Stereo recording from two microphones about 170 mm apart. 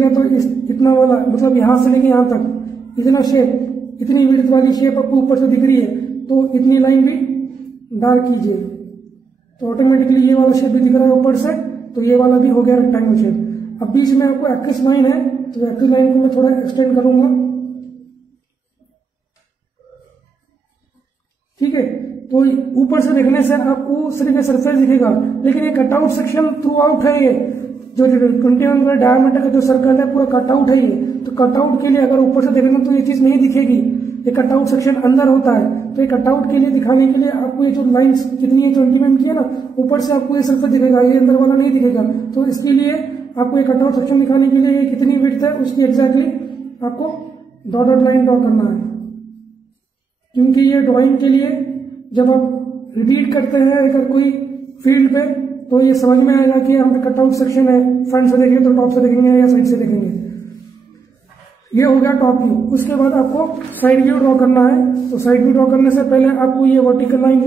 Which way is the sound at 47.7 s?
25° left (ahead or behind).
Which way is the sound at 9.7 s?
20° left (ahead or behind).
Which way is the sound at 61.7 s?
20° left (ahead or behind).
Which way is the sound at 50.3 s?
25° left (ahead or behind).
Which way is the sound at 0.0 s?
20° left (ahead or behind).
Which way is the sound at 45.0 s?
25° left (ahead or behind).